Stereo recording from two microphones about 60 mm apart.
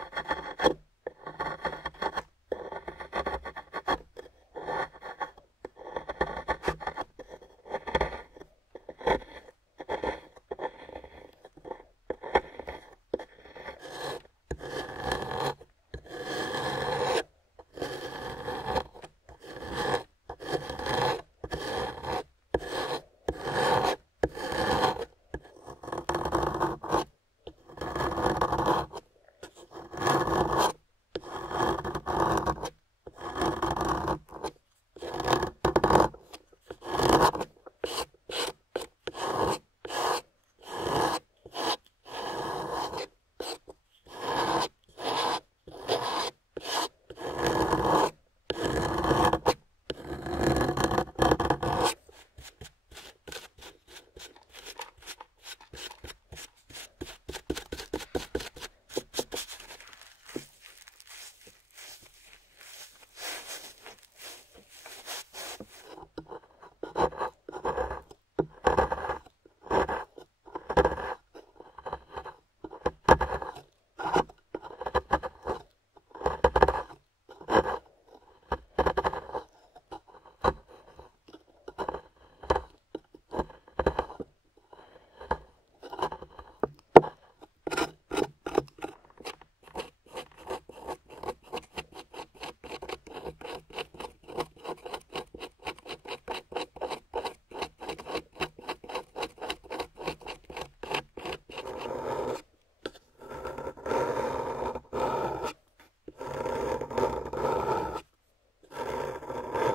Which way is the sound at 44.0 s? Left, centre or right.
Right.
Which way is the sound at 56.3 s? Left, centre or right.
Right.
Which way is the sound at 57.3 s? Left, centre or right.
Centre.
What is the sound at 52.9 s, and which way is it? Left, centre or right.
Scissors, centre.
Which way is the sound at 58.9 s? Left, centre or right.
Right.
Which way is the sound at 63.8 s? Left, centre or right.
Right.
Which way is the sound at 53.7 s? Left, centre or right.
Centre.